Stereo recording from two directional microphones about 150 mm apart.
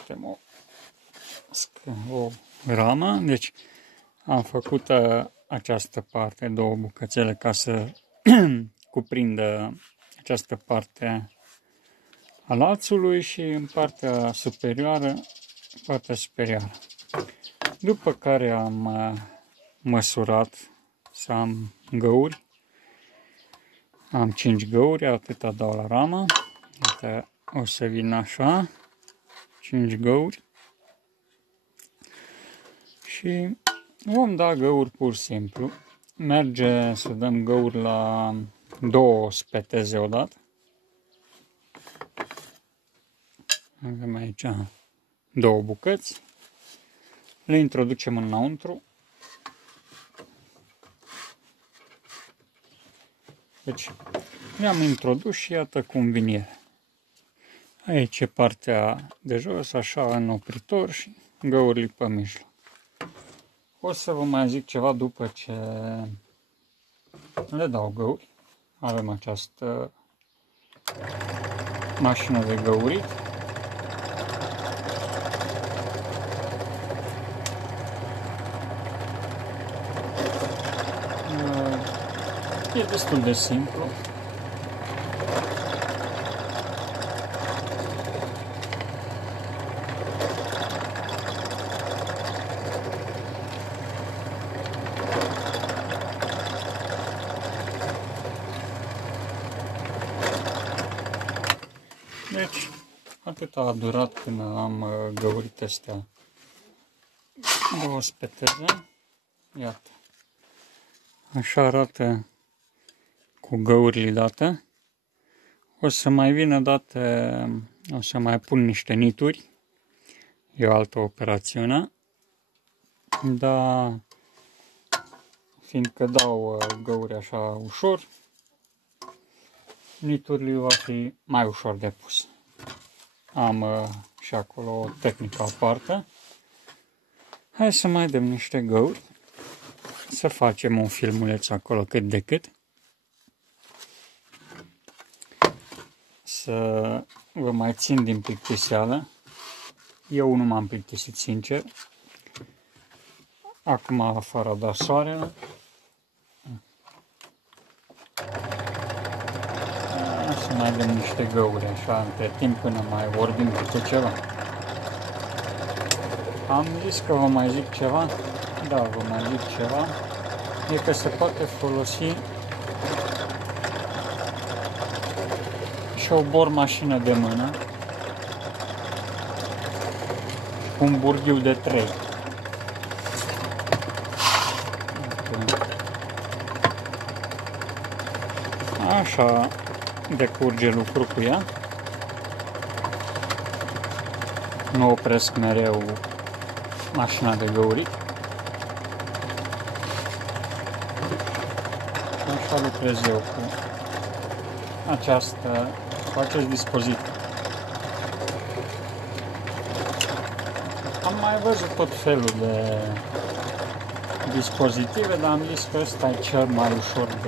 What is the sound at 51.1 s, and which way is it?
Rub, 10° right (ahead or behind).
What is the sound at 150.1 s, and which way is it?
Speech, 20° right (ahead or behind).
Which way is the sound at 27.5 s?
70° right (ahead or behind).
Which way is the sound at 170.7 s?
40° right (ahead or behind).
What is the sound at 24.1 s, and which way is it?
Speech, 65° right (ahead or behind).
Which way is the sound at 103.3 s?
45° right (ahead or behind).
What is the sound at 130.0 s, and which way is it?
Speech, 45° right (ahead or behind).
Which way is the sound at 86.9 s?
Centre (ahead or behind).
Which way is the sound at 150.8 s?
40° right (ahead or behind).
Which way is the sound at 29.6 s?
70° right (ahead or behind).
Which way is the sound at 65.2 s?
45° right (ahead or behind).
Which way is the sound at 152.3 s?
55° right (ahead or behind).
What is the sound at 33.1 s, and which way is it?
Speech, 60° right (ahead or behind).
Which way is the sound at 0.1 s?
45° right (ahead or behind).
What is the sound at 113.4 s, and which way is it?
Speech, 55° right (ahead or behind).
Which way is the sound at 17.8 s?
55° right (ahead or behind).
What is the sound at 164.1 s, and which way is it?
Sewing machine, centre (ahead or behind).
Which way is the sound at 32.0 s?
65° right (ahead or behind).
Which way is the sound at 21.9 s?
60° right (ahead or behind).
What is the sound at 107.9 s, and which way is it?
Speech, 55° right (ahead or behind).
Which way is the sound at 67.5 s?
40° right (ahead or behind).